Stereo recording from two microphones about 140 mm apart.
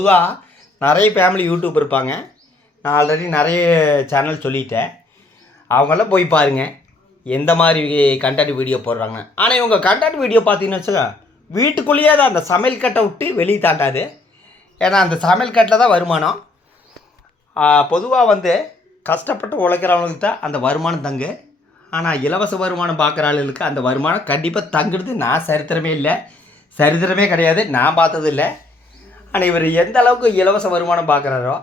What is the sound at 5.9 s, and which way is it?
A man's voice, 10° left (ahead or behind).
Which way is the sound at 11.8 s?
15° left (ahead or behind).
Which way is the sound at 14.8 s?
5° left (ahead or behind).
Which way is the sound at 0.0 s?
15° left (ahead or behind).